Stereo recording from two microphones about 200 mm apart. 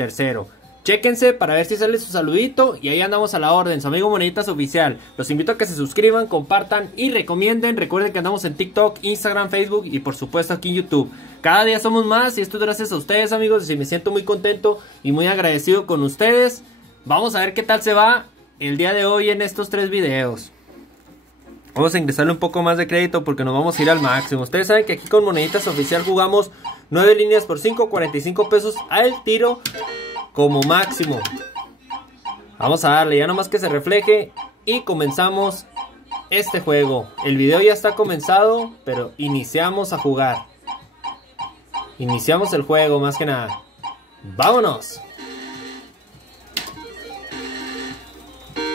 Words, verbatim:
tercero. Chéquense para ver si sale su saludito y ahí andamos a la orden, su amigo Moneditas Oficial. Los invito a que se suscriban, compartan y recomienden. Recuerden que andamos en TikTok, Instagram, Facebook y por supuesto aquí en YouTube. Cada día somos más y esto es gracias a ustedes, amigos, y me siento muy contento y muy agradecido con ustedes. Vamos a ver qué tal se va el día de hoy en estos tres videos. Vamos a ingresarle un poco más de crédito porque nos vamos a ir al máximo. Ustedes saben que aquí con Moneditas Oficial jugamos nueve líneas por cinco, cuarenta y cinco pesos al tiro como máximo. Vamos a darle ya nomás que se refleje y comenzamos este juego. El video ya está comenzado, pero iniciamos a jugar. Iniciamos el juego más que nada. ¡Vámonos!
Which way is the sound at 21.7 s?
10° right (ahead or behind).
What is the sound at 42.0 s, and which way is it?
Speech, 20° left (ahead or behind).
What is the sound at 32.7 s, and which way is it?
Speech, 15° left (ahead or behind).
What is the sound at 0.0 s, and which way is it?
Speech, 15° left (ahead or behind).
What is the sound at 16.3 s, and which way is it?
Speech, 15° left (ahead or behind).